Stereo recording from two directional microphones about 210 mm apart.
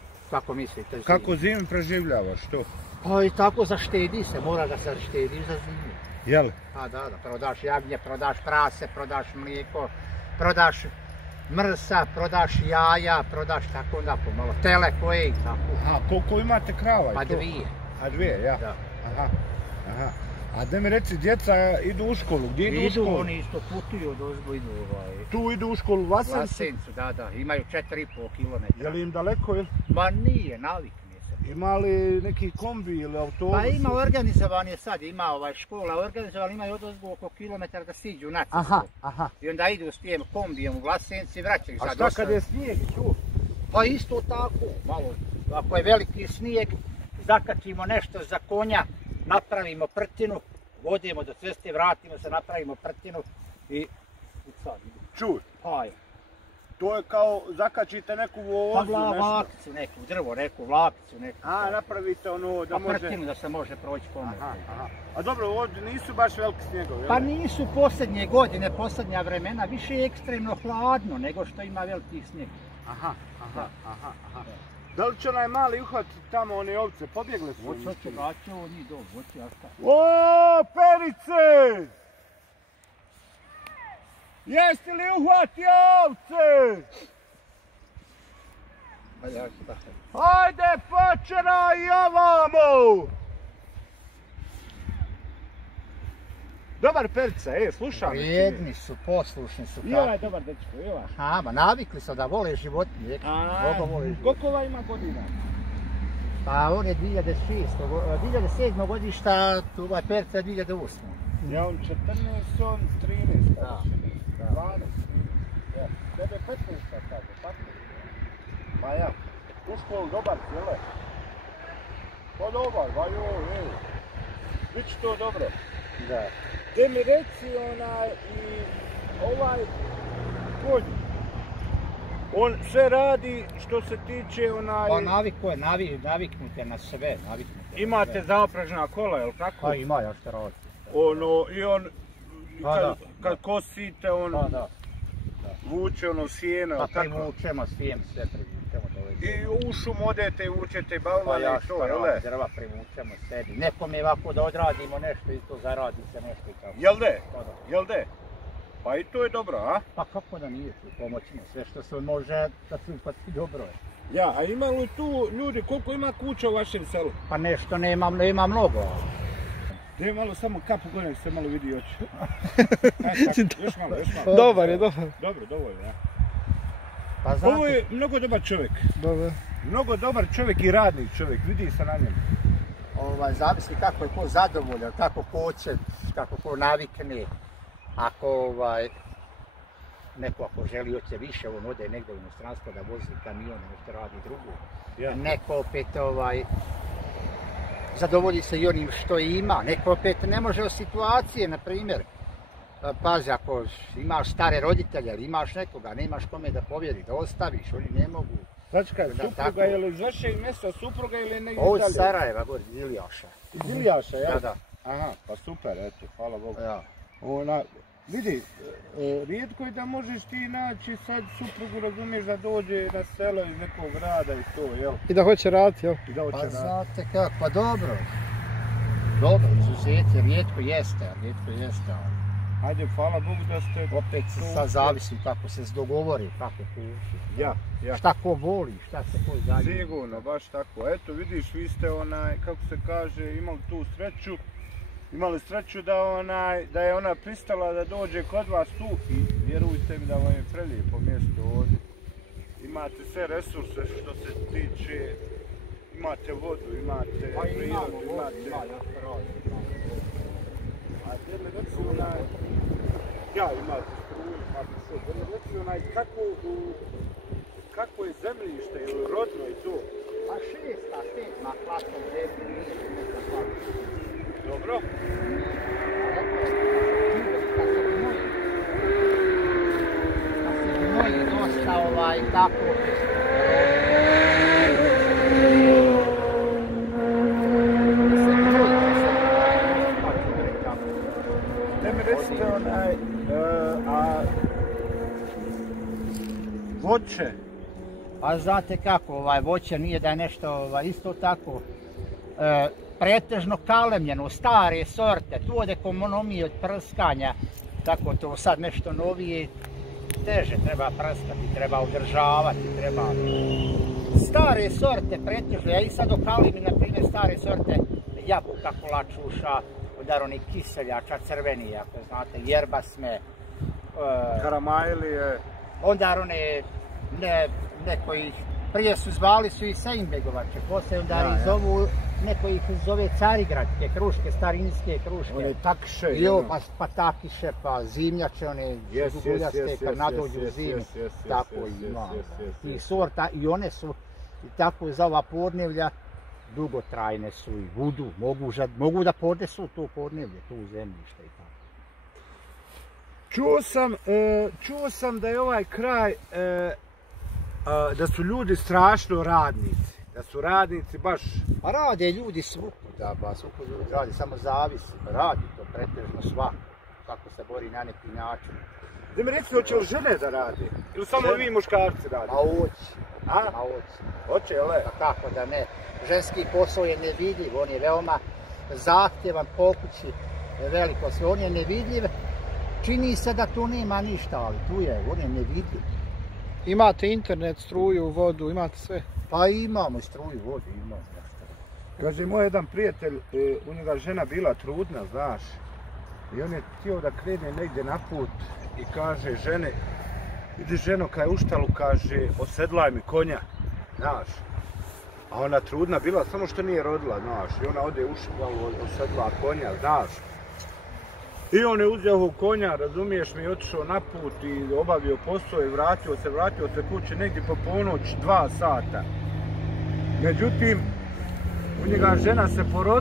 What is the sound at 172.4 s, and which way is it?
Speech, centre (ahead or behind).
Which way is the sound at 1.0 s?
55° left (ahead or behind).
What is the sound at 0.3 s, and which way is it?
Speech, 5° left (ahead or behind).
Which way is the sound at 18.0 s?
50° left (ahead or behind).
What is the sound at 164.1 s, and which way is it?
Speech, 25° right (ahead or behind).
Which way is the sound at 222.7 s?
40° right (ahead or behind).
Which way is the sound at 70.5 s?
10° left (ahead or behind).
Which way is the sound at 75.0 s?
20° right (ahead or behind).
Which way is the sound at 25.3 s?
20° left (ahead or behind).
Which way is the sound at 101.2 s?
15° left (ahead or behind).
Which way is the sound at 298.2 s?
10° left (ahead or behind).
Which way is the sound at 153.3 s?
15° left (ahead or behind).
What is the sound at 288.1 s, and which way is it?
Vehicle, 10° right (ahead or behind).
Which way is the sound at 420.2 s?
10° right (ahead or behind).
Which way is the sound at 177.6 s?
40° right (ahead or behind).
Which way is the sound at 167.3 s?
10° left (ahead or behind).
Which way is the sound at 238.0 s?
10° left (ahead or behind).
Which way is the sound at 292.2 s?
15° right (ahead or behind).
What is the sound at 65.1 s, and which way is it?
Speech, 15° right (ahead or behind).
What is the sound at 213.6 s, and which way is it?
Speech, 20° right (ahead or behind).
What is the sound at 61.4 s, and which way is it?
Speech, 15° right (ahead or behind).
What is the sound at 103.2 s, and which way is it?
Speech, 35° right (ahead or behind).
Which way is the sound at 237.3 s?
20° right (ahead or behind).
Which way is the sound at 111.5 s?
30° right (ahead or behind).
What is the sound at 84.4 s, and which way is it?
A man's voice, 30° right (ahead or behind).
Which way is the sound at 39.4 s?
10° right (ahead or behind).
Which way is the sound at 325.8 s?
10° left (ahead or behind).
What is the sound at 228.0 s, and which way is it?
Vehicle, 55° left (ahead or behind).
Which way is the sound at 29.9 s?
10° right (ahead or behind).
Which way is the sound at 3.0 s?
5° left (ahead or behind).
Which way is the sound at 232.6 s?
20° right (ahead or behind).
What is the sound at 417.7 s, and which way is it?
Speech, 5° right (ahead or behind).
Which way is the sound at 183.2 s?
15° left (ahead or behind).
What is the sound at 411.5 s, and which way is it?
Speech, 10° right (ahead or behind).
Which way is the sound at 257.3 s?
10° right (ahead or behind).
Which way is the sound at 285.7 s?
30° left (ahead or behind).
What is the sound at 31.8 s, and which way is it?
Speech, 20° left (ahead or behind).